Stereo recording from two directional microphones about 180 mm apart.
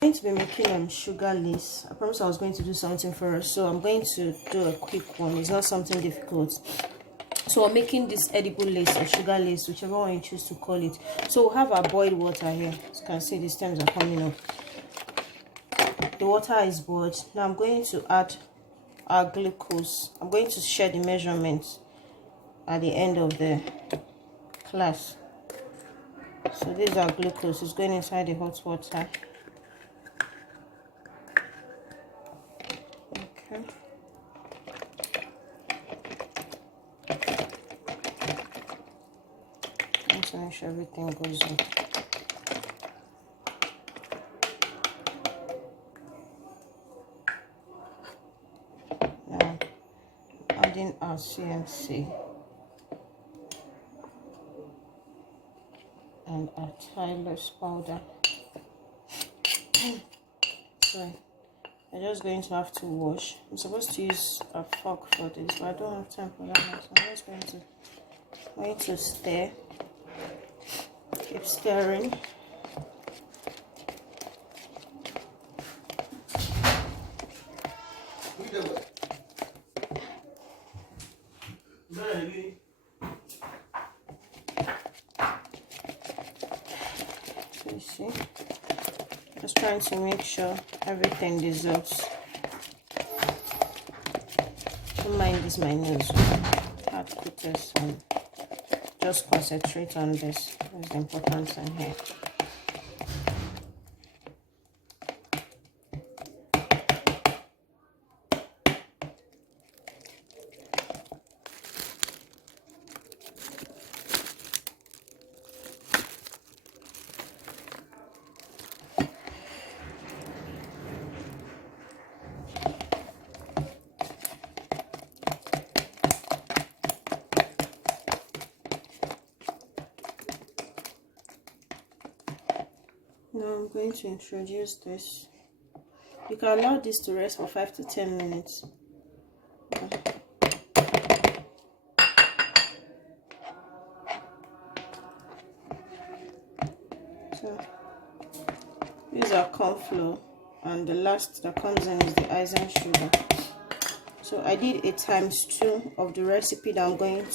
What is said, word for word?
I'm going to be making um sugar lace. I promised I was going to do something for us, so I'm going to do a quick one. It's not something difficult. So I'm making this edible lace or sugar lace, whichever one you choose to call it. So we'll have our boiled water here. As you can see, the stems are coming up. The water is boiled. Now I'm going to add our glucose. I'm going to share the measurements at the end of the class. So this is our glucose. It's going inside the hot water. Okay. Let's make sure everything goes in. Now, adding our C N C and our Tyler's powder. Sorry. I'm just going to have to wash. I'm supposed to use a fork for this, but I don't have time for that now, so I'm just going to going to stir. Keep stirring. You see, just trying to make sure everything dissolves. Don't mind this, my nails. Hard cutters, and just concentrate on this. That's the important thing here. Now I'm going to introduce this. You can allow this to rest for five to ten minutes. So these are corn flour, and the last that comes in is the Eisen sugar. So I did a times two of the recipe that I'm going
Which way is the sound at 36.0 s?
15° left (ahead or behind).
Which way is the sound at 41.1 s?
15° left (ahead or behind).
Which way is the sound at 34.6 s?
15° left (ahead or behind).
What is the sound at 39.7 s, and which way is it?
Finger snapping, 15° left (ahead or behind).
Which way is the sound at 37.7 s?
20° left (ahead or behind).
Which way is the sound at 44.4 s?
20° left (ahead or behind).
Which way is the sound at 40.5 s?
35° left (ahead or behind).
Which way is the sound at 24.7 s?
45° left (ahead or behind).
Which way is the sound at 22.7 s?
40° left (ahead or behind).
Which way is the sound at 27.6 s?
45° left (ahead or behind).